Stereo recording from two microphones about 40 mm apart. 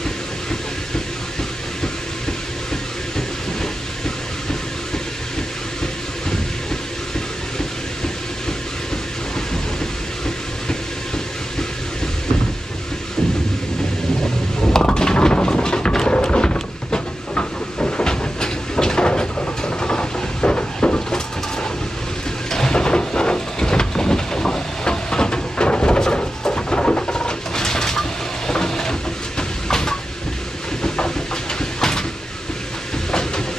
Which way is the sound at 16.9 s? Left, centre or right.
Left.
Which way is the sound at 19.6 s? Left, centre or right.
Centre.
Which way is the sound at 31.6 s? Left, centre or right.
Centre.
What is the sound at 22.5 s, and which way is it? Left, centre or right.
Train, centre.